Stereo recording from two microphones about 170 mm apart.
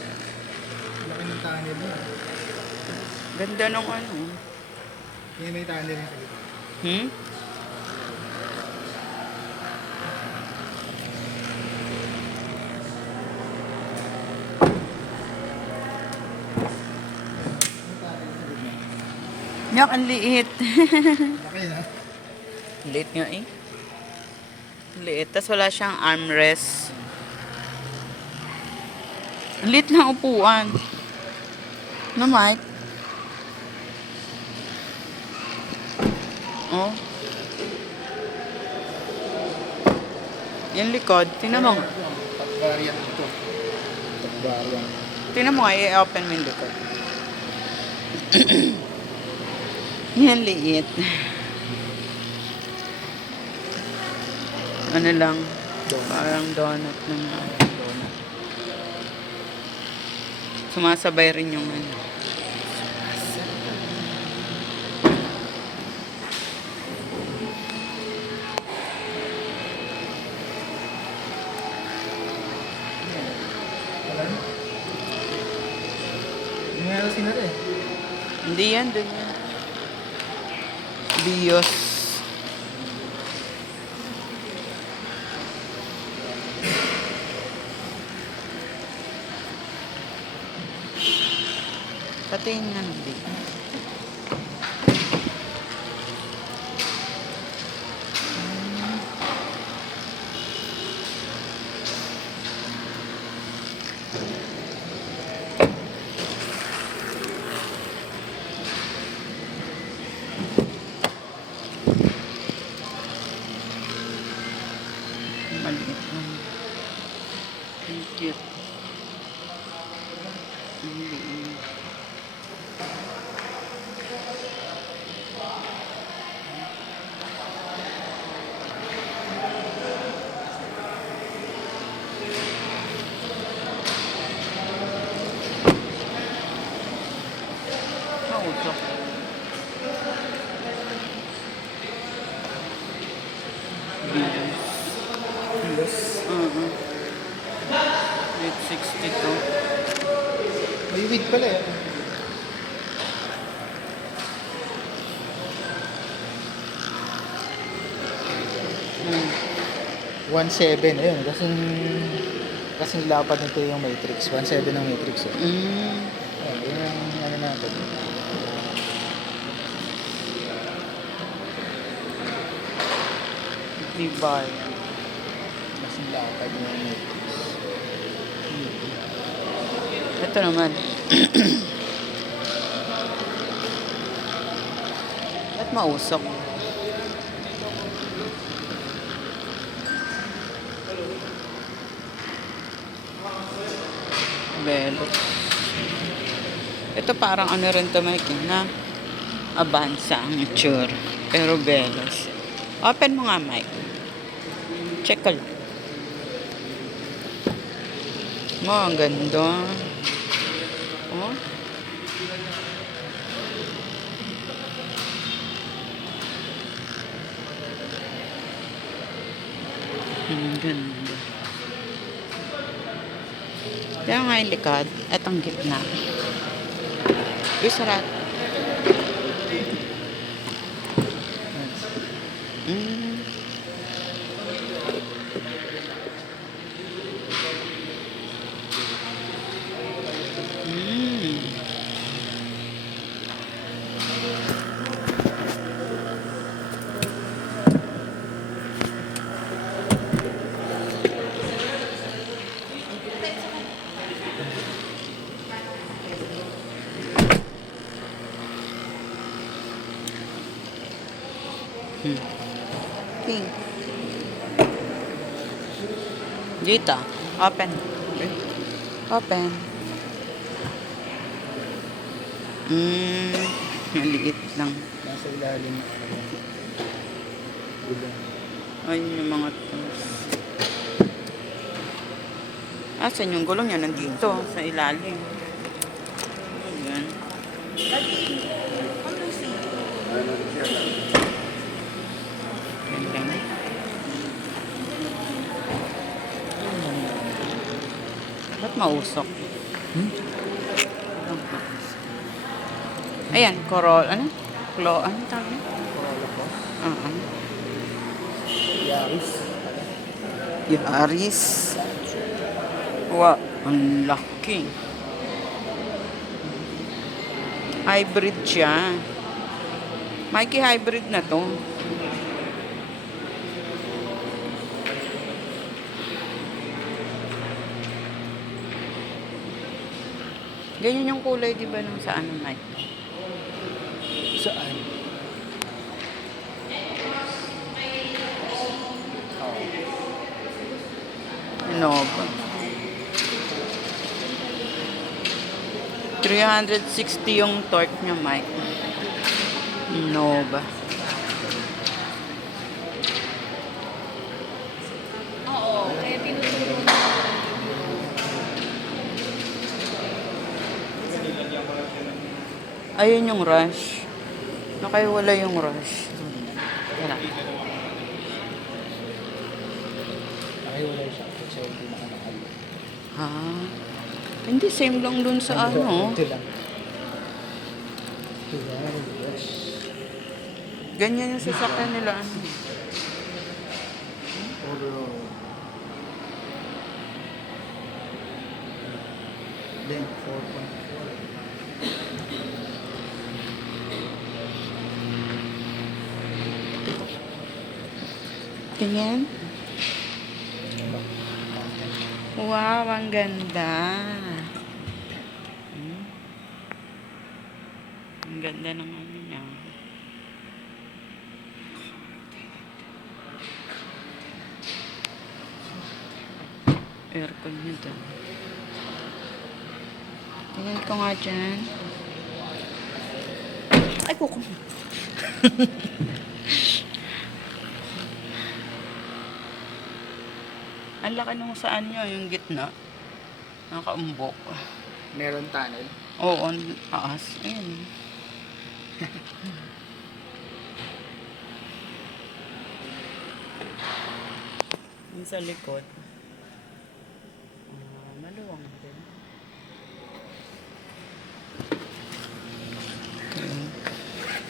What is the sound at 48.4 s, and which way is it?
Speech, 20° right (ahead or behind).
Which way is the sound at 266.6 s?
25° right (ahead or behind).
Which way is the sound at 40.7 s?
5° right (ahead or behind).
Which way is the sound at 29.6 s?
5° right (ahead or behind).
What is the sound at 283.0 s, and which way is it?
Speech, 15° right (ahead or behind).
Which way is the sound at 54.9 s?
5° left (ahead or behind).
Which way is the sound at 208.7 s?
5° right (ahead or behind).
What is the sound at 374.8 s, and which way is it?
A woman's voice, 5° right (ahead or behind).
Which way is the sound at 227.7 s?
5° right (ahead or behind).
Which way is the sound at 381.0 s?
15° right (ahead or behind).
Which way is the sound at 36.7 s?
Centre (ahead or behind).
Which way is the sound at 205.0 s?
25° right (ahead or behind).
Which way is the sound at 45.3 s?
Centre (ahead or behind).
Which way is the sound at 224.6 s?
15° left (ahead or behind).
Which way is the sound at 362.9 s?
30° right (ahead or behind).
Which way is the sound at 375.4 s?
20° right (ahead or behind).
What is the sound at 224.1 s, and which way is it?
Speech, centre (ahead or behind).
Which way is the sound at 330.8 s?
25° right (ahead or behind).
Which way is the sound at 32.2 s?
20° right (ahead or behind).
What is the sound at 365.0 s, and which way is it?
Speech, 25° right (ahead or behind).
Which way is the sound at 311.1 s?
20° right (ahead or behind).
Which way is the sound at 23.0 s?
Centre (ahead or behind).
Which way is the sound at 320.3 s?
10° right (ahead or behind).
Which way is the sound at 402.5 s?
5° right (ahead or behind).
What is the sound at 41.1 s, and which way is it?
Speech, 10° left (ahead or behind).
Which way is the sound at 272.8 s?
15° right (ahead or behind).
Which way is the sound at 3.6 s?
5° right (ahead or behind).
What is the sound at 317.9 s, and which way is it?
Speech, 15° right (ahead or behind).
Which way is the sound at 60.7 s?
20° right (ahead or behind).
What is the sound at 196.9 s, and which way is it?
Speech, 25° right (ahead or behind).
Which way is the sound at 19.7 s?
15° right (ahead or behind).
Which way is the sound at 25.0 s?
5° left (ahead or behind).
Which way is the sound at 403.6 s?
20° right (ahead or behind).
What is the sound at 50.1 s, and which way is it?
Speech, 20° right (ahead or behind).